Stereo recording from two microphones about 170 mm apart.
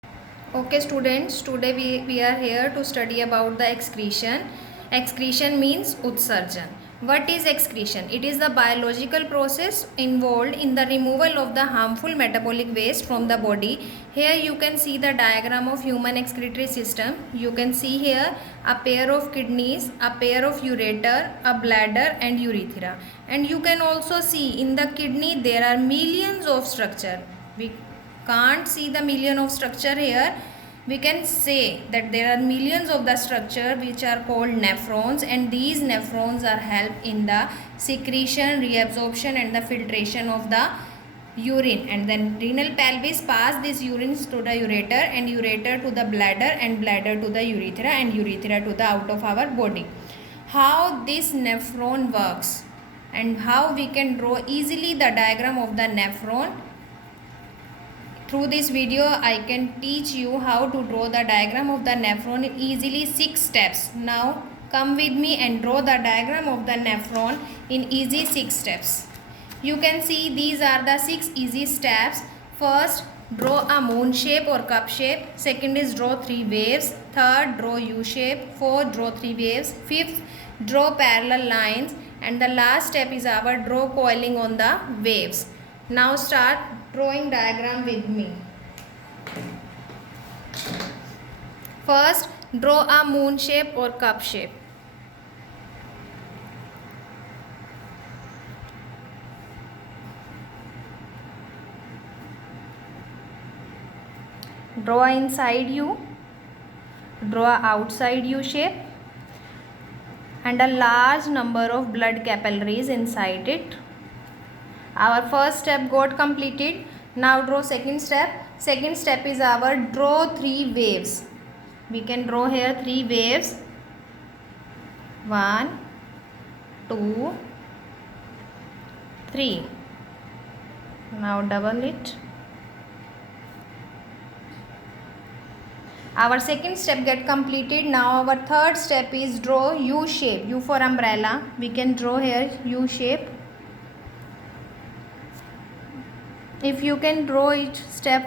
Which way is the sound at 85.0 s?
65° right (ahead or behind).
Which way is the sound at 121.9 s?
10° right (ahead or behind).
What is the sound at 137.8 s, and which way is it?
A woman's voice, 20° right (ahead or behind).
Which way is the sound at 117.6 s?
20° right (ahead or behind).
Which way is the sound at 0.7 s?
60° right (ahead or behind).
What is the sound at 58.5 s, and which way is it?
A woman's voice, 50° right (ahead or behind).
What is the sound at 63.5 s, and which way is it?
A woman's voice, 50° right (ahead or behind).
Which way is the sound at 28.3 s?
60° right (ahead or behind).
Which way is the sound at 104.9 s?
10° right (ahead or behind).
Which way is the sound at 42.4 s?
55° right (ahead or behind).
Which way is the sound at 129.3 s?
35° left (ahead or behind).